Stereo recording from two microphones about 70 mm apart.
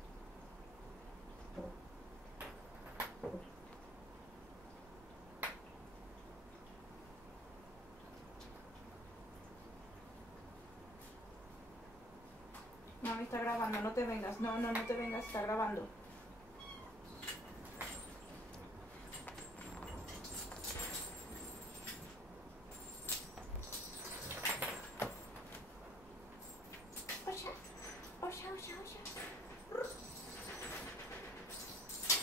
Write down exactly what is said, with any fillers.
Mami, está grabando, no te vengas. No, no, no te vengas, está grabando.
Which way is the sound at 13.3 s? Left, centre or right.
Left.